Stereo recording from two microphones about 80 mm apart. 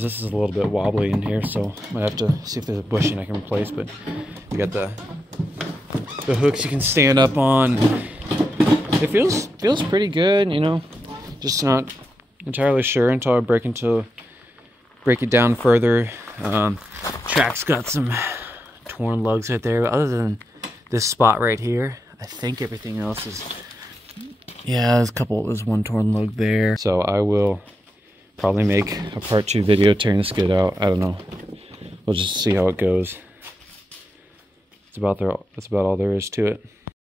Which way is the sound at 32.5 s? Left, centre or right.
Right.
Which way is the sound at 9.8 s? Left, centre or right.
Right.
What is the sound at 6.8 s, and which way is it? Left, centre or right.
Speech, right.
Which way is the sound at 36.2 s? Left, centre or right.
Right.